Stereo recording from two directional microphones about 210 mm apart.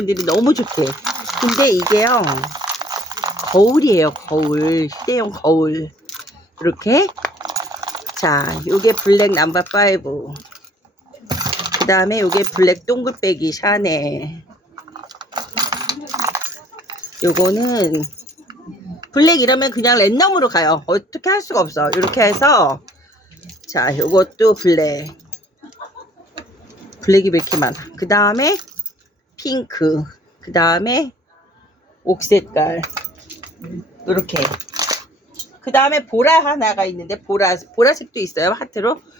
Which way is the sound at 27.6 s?
15° left (ahead or behind).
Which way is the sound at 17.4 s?
15° left (ahead or behind).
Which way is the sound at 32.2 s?
15° left (ahead or behind).